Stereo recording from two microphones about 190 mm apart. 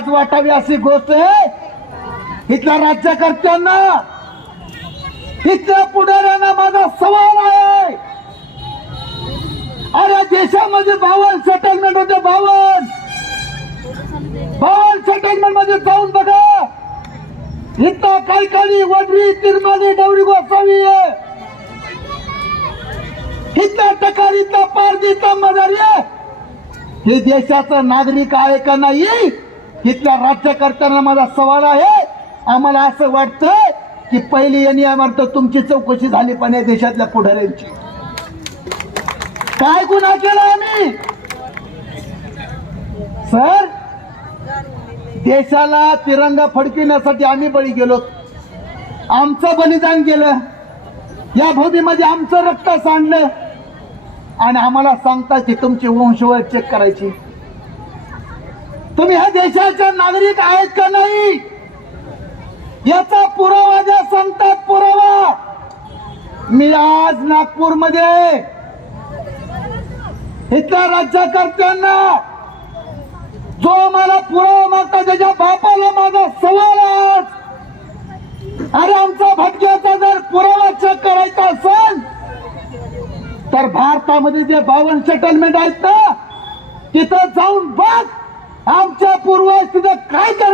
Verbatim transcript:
वाटावी अशी गोष्ट आहे इथल्या राज्यकर्त्यांना, इथल्या पुढाऱ्यांना माझा सवाल आहे. अरे देशामध्ये बावन सेटलमेंट होते, बावन बावन सेटलमेंट मध्ये जाऊन बघा. इथं काही काही वडरी तिरमाली गौरी गोसावी आहे, इथला टकार, इथला पारधी, इथला मदारी आहे. हे देशाचा नागरिक आहे का नाही इथल्या राज्यकर्त्यांना माझा सवाल आहे. आम्हाला असं वाटतं की पहिली यांनी आम्हाला तुमची चौकशी झाली पण या देशातल्या पुढाऱ्यांची. काय गुन्हा केला आम्ही सर? देशाला तिरंगा फडकविण्यासाठी आम्ही बळी गेलो, आमचं बलिदान गेलं, या भूमीमध्ये आमचं रक्त सांडलं आणि आम्हाला सांगता की तुमची वंशवळ चेक करायची. तुम्ही ह्या देशाचे नागरिक आहेत का नाही याचा पुरावा द्या. सांगतात पुरावा. मी आज नागपूरमध्ये इथल्या राज्यकर्त्यांना जो मला पुरावा मागता त्याच्या बापाला माझा सवाल आज. अरे आमचा भटक्याचा जर पुरावा चेक करायचा असेल तर भारतामध्ये जे बावन सेटलमेंट आहेत ना तिथं जाऊन बघ आमच्या पूर्वज तिथं काय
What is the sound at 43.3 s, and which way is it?
Speech, 30° right (ahead or behind).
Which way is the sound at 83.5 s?
30° right (ahead or behind).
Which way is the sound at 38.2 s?
50° right (ahead or behind).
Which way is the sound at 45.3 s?
30° right (ahead or behind).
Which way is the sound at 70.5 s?
30° right (ahead or behind).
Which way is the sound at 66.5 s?
30° right (ahead or behind).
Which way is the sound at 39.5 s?
30° right (ahead or behind).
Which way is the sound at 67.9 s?
30° right (ahead or behind).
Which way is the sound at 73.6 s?
30° right (ahead or behind).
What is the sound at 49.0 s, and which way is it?
A man's voice, 30° right (ahead or behind).